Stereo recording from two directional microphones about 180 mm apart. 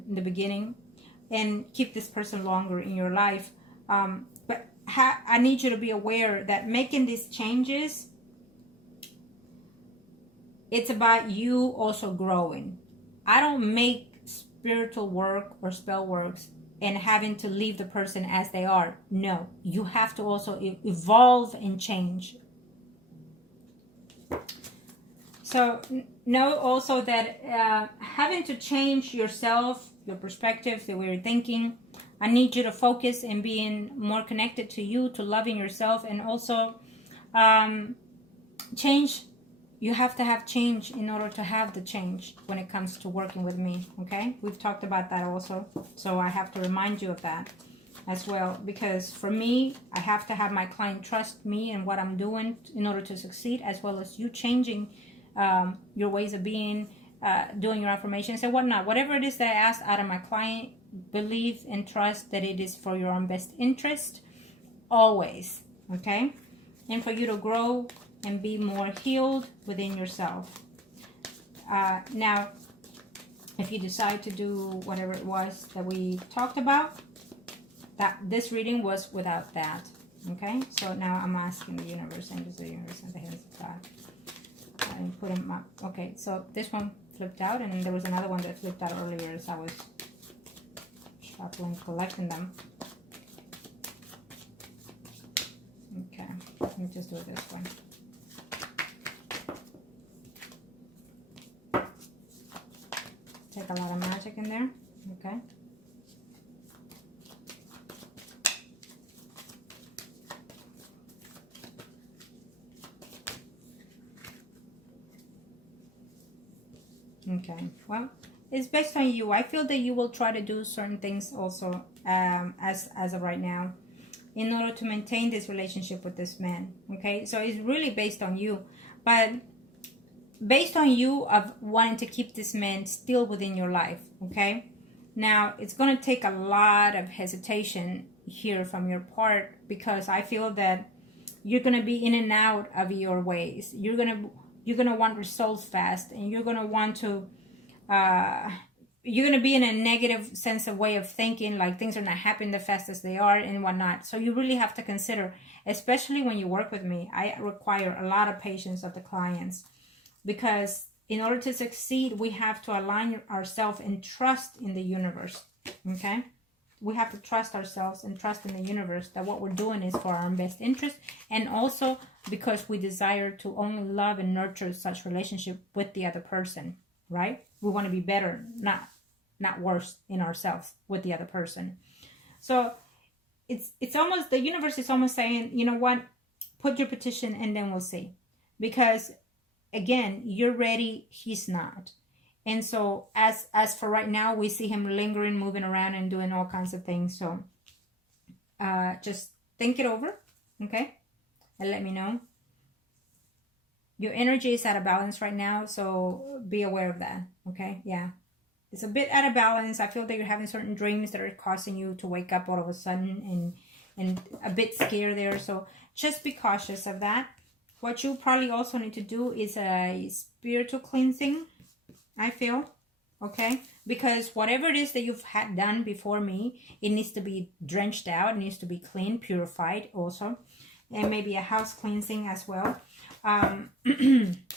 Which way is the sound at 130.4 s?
40° left (ahead or behind).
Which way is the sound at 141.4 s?
35° left (ahead or behind).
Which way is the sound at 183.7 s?
35° left (ahead or behind).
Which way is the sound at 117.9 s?
40° left (ahead or behind).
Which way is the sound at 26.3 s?
35° left (ahead or behind).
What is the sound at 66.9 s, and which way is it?
Speech, 30° left (ahead or behind).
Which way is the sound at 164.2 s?
35° left (ahead or behind).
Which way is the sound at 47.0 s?
30° left (ahead or behind).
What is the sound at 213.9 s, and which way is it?
Speech, 45° left (ahead or behind).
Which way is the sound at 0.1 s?
35° left (ahead or behind).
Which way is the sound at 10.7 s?
30° left (ahead or behind).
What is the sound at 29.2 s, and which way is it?
Speech, 25° left (ahead or behind).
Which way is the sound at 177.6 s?
35° left (ahead or behind).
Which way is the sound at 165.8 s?
35° left (ahead or behind).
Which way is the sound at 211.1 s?
45° left (ahead or behind).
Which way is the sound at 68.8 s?
35° left (ahead or behind).